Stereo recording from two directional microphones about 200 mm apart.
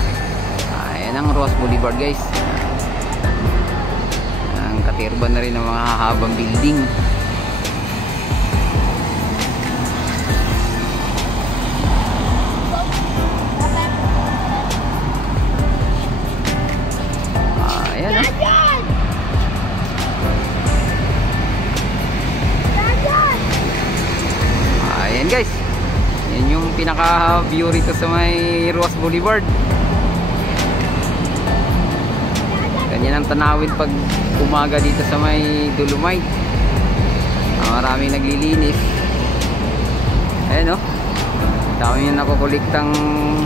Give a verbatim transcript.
Ayan ang Ross Boulevard guys. Ang katirban na rin ng mga habang building. Ayan o. Ayan guys. Yan yung pinaka view rito sa may Ross Boulevard. Ganyan ang tanawin pag umaga dito sa may Dolomite. Maraming naglilinis. Ayan o. Dami yung nakukuliktang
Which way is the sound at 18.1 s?
35° left (ahead or behind).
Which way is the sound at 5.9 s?
5° left (ahead or behind).